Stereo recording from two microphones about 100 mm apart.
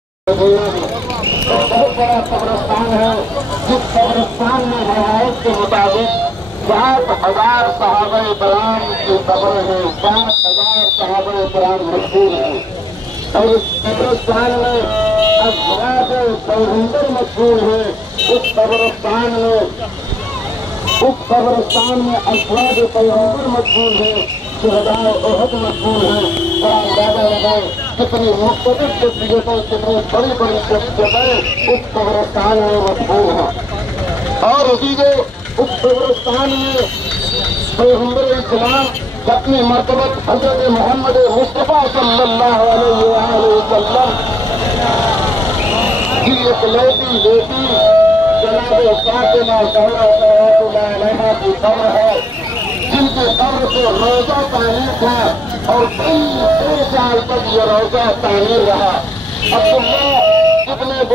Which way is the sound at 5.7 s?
15° right (ahead or behind).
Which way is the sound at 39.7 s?
35° right (ahead or behind).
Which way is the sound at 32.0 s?
20° left (ahead or behind).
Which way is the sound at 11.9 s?
40° right (ahead or behind).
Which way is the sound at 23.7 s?
30° left (ahead or behind).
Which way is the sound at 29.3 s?
30° left (ahead or behind).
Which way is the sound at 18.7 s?
Centre (ahead or behind).